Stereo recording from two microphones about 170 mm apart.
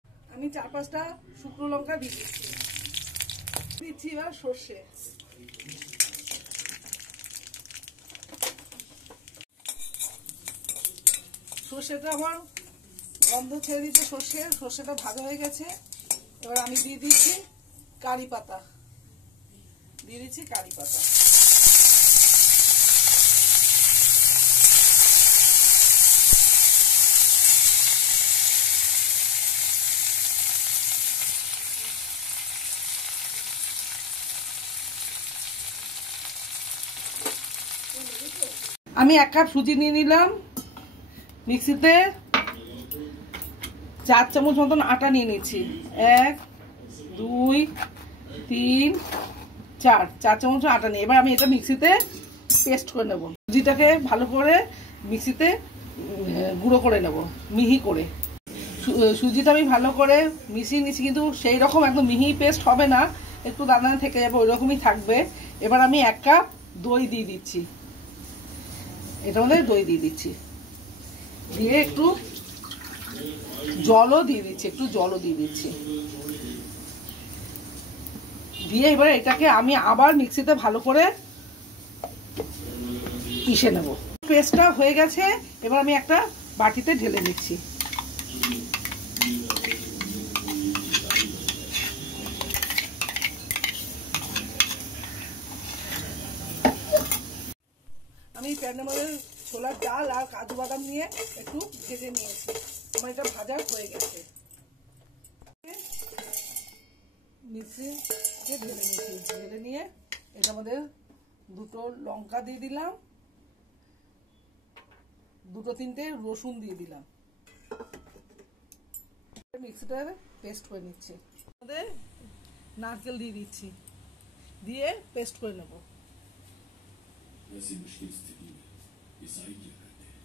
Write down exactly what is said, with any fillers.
আমি চার পাঁচটা শুকনো লঙ্কা দিয়ে দিচ্ছি দিচ্ছি এবার সর্ষে সর্ষেটা আমার গন্ধ ছেড়ে দিচ্ছে সর্ষে সর্ষেটা ভাজা হয়ে গেছে এবার আমি দিয়ে দিচ্ছি কারি পাতা দিয়ে দিচ্ছি কারি পাতা আমি এক কাপ সুজি নিয়ে নিলাম মিক্সিতে চার চামচ মতন আটা নিয়ে নিচ্ছি এক দুই তিন চার চার চামচ আটা নিয়ে এবার আমি এটা মিক্সিতে পেস্ট করে নেব সুজিটাকে ভালো করে মিক্সিতে গুঁড়ো করে নেব মিহি করে সুজিটা আমি ভালো করে মিশিয়ে নিচ্ছি কিন্তু সেই রকম একদম মিহি পেস্ট হবে না একটু দানা থেকে যাবে ওই রকমই থাকবে এবার আমি এক কাপ দই দিয়ে দিচ্ছি এটার মধ্যে দই দিয়ে দিচ্ছি দিয়ে একটু জলও দিয়ে দিচ্ছি একটু জলও দিয়ে দিচ্ছি দিয়ে এবার এটাকে আমি আবার মিক্সিতে ভালো করে পিষে নেব পেস্টটা হয়ে গেছে এবার আমি একটা বাটিতে ঢেলে নিচ্ছি আমি প্যানের মধ্যে ছোলার ডাল আর কাজু বাদাম নিয়ে একটু ভেজে নিয়েছি আমার এটা ভাজা হয়ে গেছে মিক্সিতে ঢেলে নিয়েছি ঢেলে নিয়ে এটার মধ্যে দুটো লঙ্কা দিয়ে দিলাম দুটো তিনটে রসুন দিয়ে দিলাম মিক্সিটা পেস্ট করে নিচ্ছি নারকেল দিয়ে দিচ্ছি দিয়ে পেস্ট করে নেব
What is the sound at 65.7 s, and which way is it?
Speech, 40° left (ahead or behind).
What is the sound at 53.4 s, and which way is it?
A woman's voice, 35° left (ahead or behind).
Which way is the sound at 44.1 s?
35° left (ahead or behind).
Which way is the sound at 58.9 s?
45° left (ahead or behind).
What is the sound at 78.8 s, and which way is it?
Speech, 50° left (ahead or behind).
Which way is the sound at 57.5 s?
40° left (ahead or behind).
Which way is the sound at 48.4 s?
50° left (ahead or behind).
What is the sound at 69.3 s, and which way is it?
Speech, 65° left (ahead or behind).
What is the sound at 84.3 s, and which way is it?
Speech, 45° left (ahead or behind).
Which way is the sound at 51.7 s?
25° left (ahead or behind).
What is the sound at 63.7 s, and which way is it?
Speech, 50° left (ahead or behind).